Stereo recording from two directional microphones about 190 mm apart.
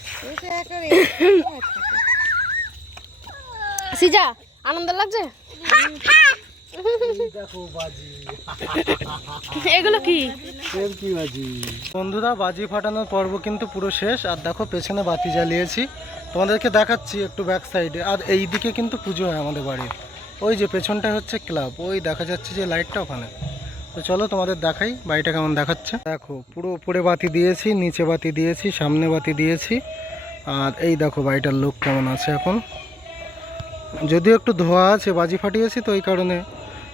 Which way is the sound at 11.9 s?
Centre (ahead or behind).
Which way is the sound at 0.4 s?
30° right (ahead or behind).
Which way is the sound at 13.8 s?
10° right (ahead or behind).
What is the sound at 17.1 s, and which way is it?
Speech, centre (ahead or behind).